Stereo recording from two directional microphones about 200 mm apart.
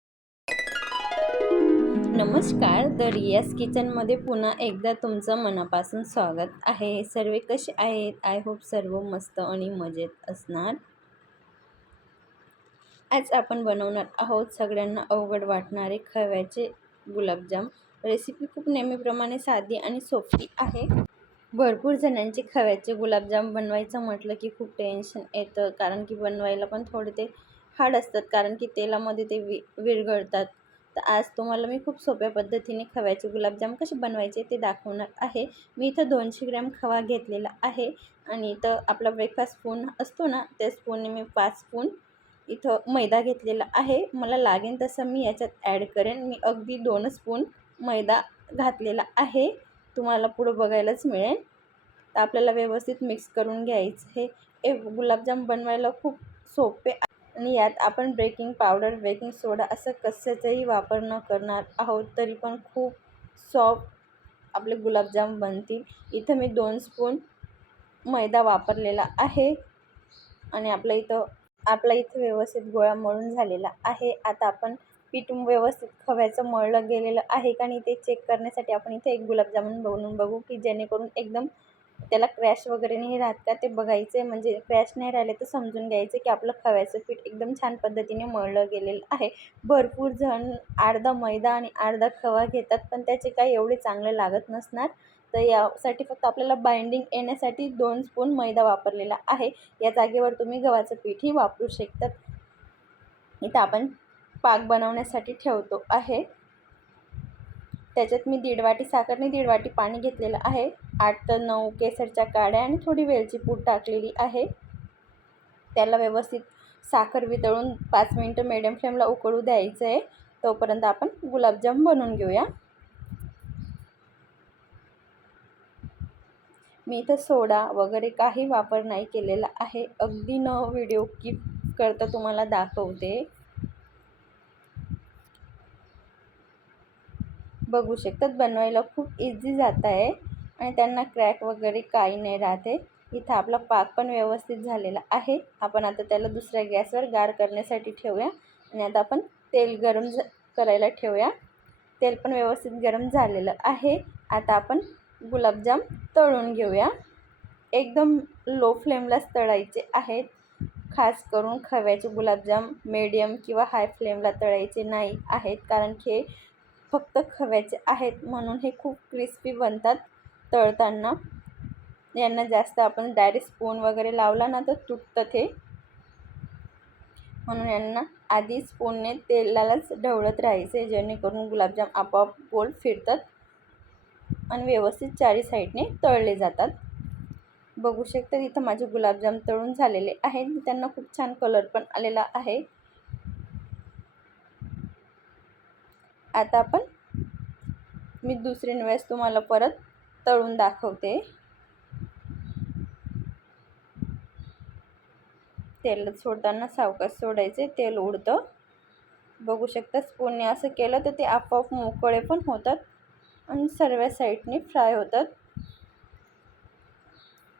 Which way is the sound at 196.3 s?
15° right (ahead or behind).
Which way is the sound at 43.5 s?
30° right (ahead or behind).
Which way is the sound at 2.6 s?
30° right (ahead or behind).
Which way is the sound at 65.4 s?
20° right (ahead or behind).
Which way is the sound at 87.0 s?
15° right (ahead or behind).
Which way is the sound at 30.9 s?
30° right (ahead or behind).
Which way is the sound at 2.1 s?
25° right (ahead or behind).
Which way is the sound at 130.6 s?
20° right (ahead or behind).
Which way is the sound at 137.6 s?
20° right (ahead or behind).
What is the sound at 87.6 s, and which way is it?
A woman's voice, 15° right (ahead or behind).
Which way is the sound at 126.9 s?
20° right (ahead or behind).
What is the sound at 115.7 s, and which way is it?
A woman's voice, 20° right (ahead or behind).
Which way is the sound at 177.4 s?
20° right (ahead or behind).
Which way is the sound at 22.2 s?
25° right (ahead or behind).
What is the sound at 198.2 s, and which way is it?
Speech, 15° right (ahead or behind).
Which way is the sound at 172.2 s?
20° right (ahead or behind).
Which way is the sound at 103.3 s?
20° right (ahead or behind).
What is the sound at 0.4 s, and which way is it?
Music, centre (ahead or behind).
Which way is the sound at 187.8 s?
15° right (ahead or behind).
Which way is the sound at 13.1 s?
30° right (ahead or behind).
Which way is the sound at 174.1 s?
20° right (ahead or behind).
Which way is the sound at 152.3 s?
15° right (ahead or behind).